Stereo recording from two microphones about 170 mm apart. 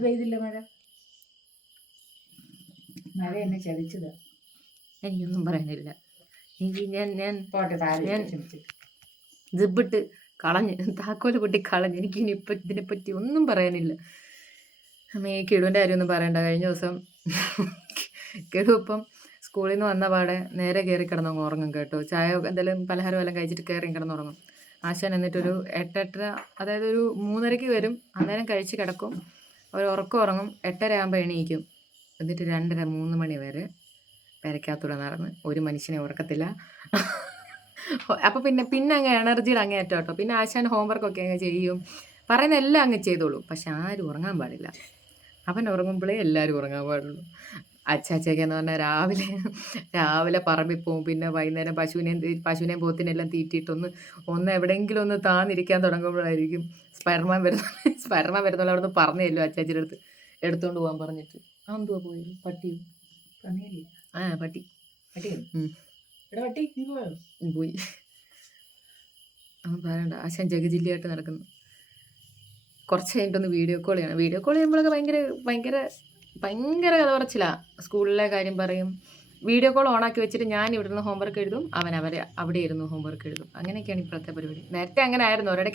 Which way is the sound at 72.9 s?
15° right (ahead or behind).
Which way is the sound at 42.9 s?
15° right (ahead or behind).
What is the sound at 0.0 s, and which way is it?
A woman's voice, 50° left (ahead or behind).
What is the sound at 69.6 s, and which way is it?
Speech, 20° right (ahead or behind).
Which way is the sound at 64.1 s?
10° right (ahead or behind).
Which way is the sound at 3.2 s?
65° left (ahead or behind).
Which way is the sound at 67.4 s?
5° right (ahead or behind).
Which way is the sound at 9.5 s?
15° right (ahead or behind).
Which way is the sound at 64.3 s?
10° right (ahead or behind).